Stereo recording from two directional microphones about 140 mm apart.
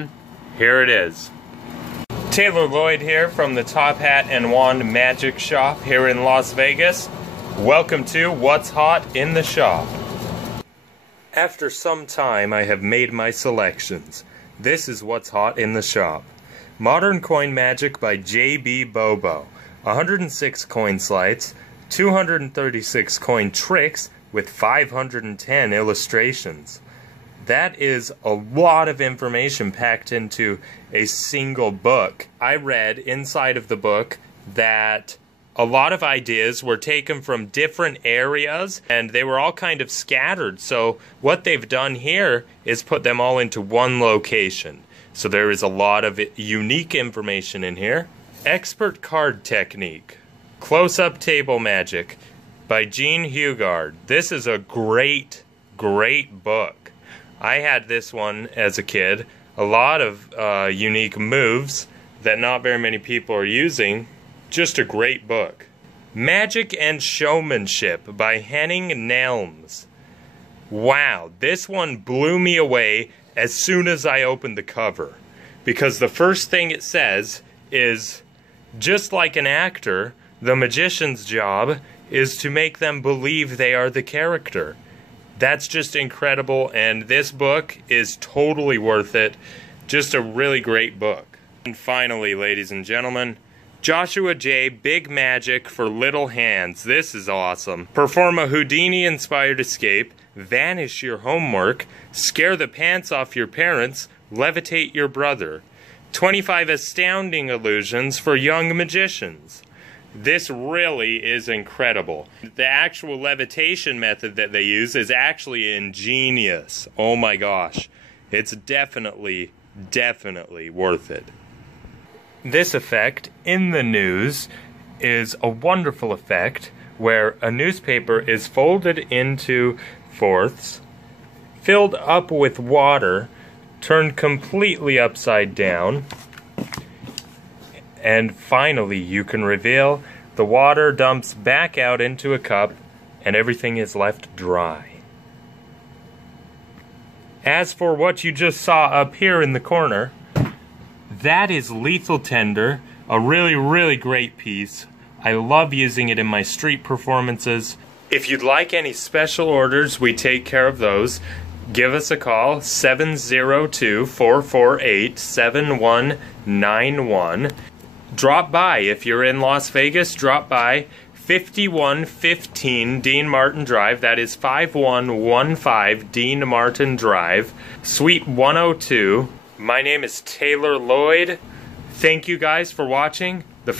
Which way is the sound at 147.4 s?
10° right (ahead or behind).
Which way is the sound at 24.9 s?
35° right (ahead or behind).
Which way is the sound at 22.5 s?
25° right (ahead or behind).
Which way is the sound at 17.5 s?
30° right (ahead or behind).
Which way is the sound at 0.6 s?
5° left (ahead or behind).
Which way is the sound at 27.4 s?
30° right (ahead or behind).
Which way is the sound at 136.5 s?
20° left (ahead or behind).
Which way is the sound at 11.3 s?
25° right (ahead or behind).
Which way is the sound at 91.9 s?
Centre (ahead or behind).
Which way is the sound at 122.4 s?
10° left (ahead or behind).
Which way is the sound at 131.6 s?
10° right (ahead or behind).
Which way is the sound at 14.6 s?
20° right (ahead or behind).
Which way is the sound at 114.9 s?
10° right (ahead or behind).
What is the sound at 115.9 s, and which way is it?
Speech, 30° right (ahead or behind).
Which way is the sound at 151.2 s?
10° right (ahead or behind).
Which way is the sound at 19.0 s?
40° right (ahead or behind).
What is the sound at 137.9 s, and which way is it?
Speech, 5° right (ahead or behind).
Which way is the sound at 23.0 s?
25° right (ahead or behind).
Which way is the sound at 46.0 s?
Centre (ahead or behind).